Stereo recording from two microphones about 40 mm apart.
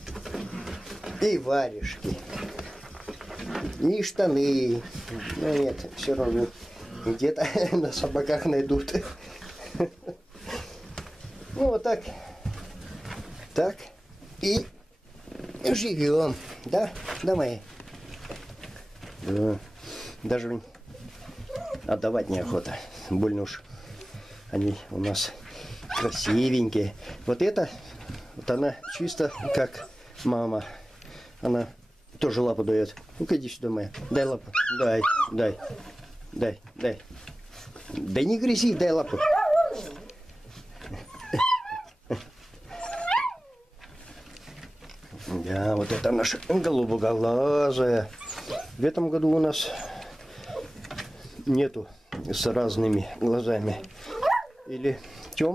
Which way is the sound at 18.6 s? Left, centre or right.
Centre.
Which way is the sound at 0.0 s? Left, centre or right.
Centre.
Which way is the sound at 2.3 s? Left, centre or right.
Centre.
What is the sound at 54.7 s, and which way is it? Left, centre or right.
Speech, centre.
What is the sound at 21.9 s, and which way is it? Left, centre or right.
Speech, centre.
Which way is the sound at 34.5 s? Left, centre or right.
Left.